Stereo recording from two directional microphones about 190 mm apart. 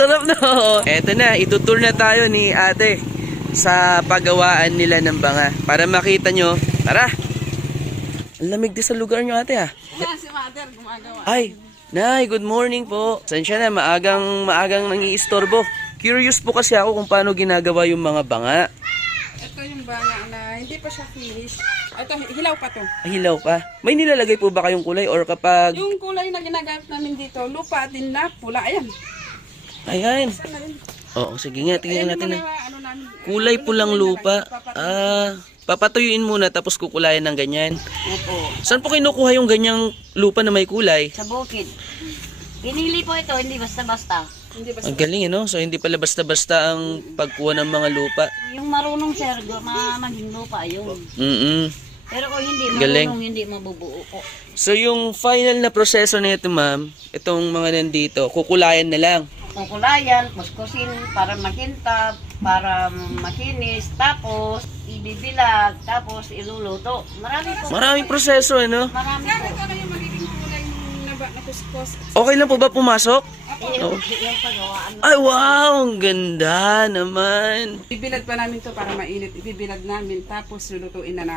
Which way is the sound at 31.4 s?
10° left (ahead or behind).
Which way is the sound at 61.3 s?
5° left (ahead or behind).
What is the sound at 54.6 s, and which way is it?
Speech, 15° left (ahead or behind).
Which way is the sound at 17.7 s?
Centre (ahead or behind).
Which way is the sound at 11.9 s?
Centre (ahead or behind).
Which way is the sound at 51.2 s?
Centre (ahead or behind).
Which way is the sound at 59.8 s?
10° left (ahead or behind).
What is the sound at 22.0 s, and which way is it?
Speech, 65° left (ahead or behind).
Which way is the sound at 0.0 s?
10° left (ahead or behind).